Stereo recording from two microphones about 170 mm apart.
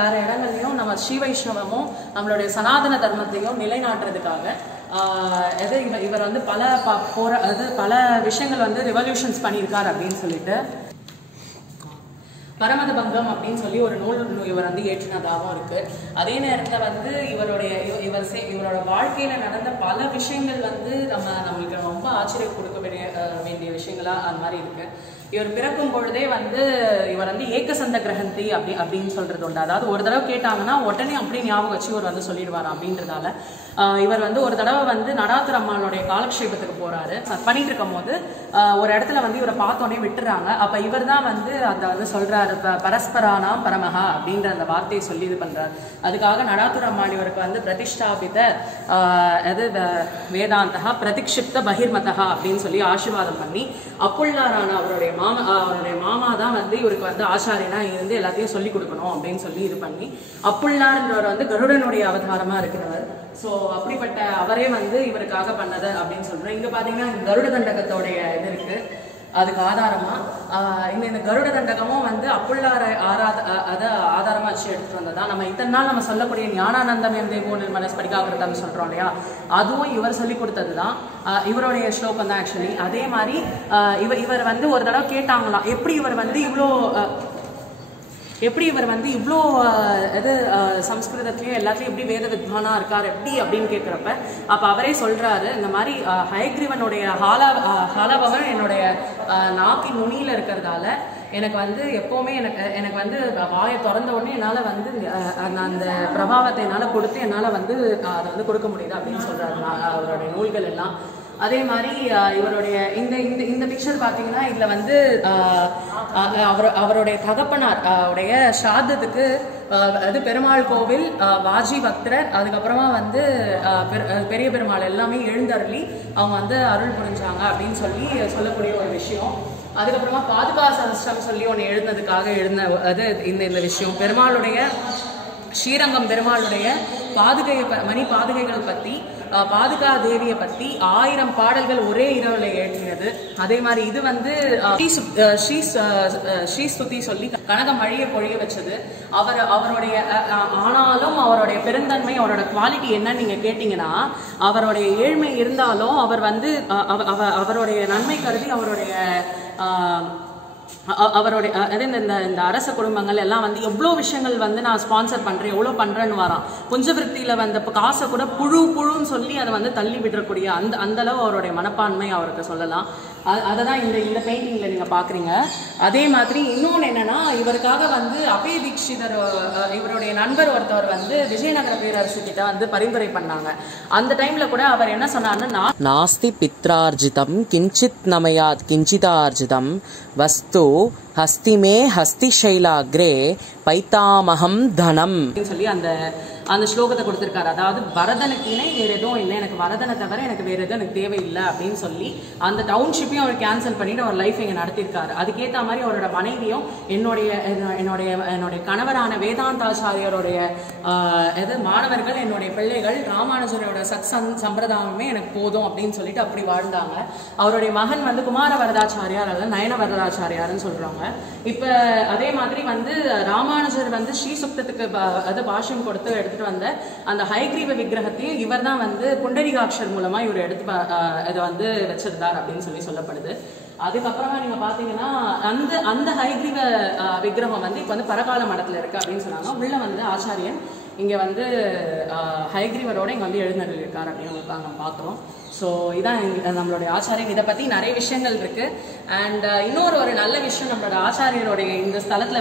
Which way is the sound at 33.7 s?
Centre (ahead or behind).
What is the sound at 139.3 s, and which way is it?
A woman's voice, 65° left (ahead or behind).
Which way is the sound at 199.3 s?
10° left (ahead or behind).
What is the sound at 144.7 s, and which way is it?
A woman's voice, 60° left (ahead or behind).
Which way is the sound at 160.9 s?
Centre (ahead or behind).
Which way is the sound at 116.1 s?
45° left (ahead or behind).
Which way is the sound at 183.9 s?
10° left (ahead or behind).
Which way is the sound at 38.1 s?
10° left (ahead or behind).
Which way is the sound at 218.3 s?
Centre (ahead or behind).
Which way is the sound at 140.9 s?
60° left (ahead or behind).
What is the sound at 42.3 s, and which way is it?
A woman's voice, 10° left (ahead or behind).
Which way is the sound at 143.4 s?
70° left (ahead or behind).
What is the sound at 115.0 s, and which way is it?
Speech, 65° left (ahead or behind).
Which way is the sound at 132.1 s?
70° left (ahead or behind).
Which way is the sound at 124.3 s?
70° left (ahead or behind).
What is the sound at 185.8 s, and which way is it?
A woman's voice, 30° right (ahead or behind).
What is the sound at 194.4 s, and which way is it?
A woman's voice, 10° right (ahead or behind).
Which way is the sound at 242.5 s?
Centre (ahead or behind).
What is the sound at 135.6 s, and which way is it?
A man's voice, 70° left (ahead or behind).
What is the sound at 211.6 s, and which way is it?
A woman's voice, 75° left (ahead or behind).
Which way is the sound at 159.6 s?
5° right (ahead or behind).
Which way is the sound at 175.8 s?
70° left (ahead or behind).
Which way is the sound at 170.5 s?
5° left (ahead or behind).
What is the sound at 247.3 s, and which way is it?
A woman's voice, 60° left (ahead or behind).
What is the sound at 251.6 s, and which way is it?
Speech, centre (ahead or behind).